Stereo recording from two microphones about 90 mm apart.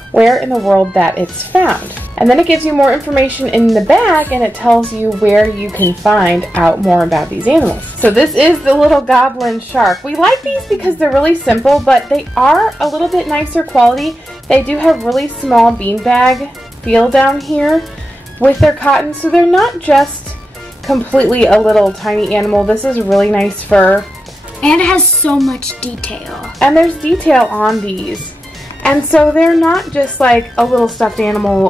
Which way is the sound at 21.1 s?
15° left (ahead or behind).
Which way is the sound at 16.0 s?
5° left (ahead or behind).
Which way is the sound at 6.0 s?
5° right (ahead or behind).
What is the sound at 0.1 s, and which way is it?
Speech, centre (ahead or behind).